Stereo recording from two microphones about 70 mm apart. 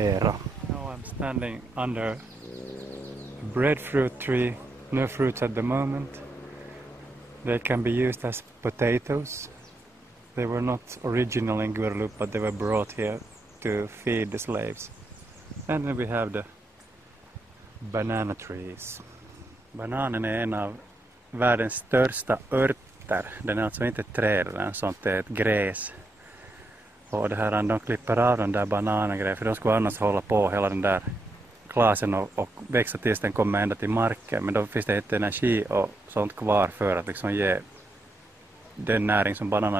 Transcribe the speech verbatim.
Now I'm standing under a breadfruit tree, no fruits at the moment. They can be used as potatoes. They were not original in Guadeloupe, but they were brought here to feed the slaves. And then we have the banana trees. Bananen är en av världens största örter. Den är alltså inte träd, den sånt är ett gräs. Och det här, de klipper av den där bananengrejen, för de skulle annars hålla på hela den där klasen och, och växa tills den kommer ända till marken. Men då finns det inte energi och sånt kvar för att liksom ge den näring som bananerna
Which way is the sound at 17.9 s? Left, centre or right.
Right.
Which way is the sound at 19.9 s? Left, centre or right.
Right.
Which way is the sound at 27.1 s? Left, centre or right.
Right.